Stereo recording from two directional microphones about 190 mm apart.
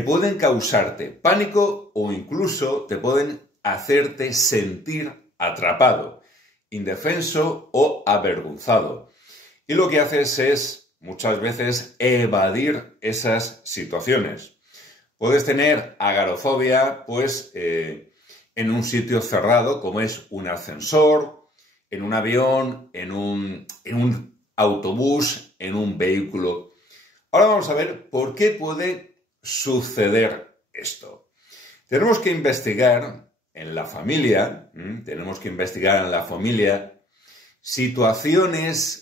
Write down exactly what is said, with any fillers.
pueden causarte pánico o incluso te pueden hacerte sentir atrapado, indefenso o avergonzado. Y lo que haces es muchas veces evadir esas situaciones. Puedes tener agorafobia pues eh, en un sitio cerrado como es un ascensor, en un avión, en un, en un autobús, en un vehículo. Ahora vamos a ver por qué puede suceder esto. Tenemos que investigar en la familia, ¿m? tenemos que investigar en la familia situaciones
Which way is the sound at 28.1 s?
20° left (ahead or behind).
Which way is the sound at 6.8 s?
15° left (ahead or behind).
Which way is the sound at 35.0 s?
15° left (ahead or behind).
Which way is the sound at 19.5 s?
20° left (ahead or behind).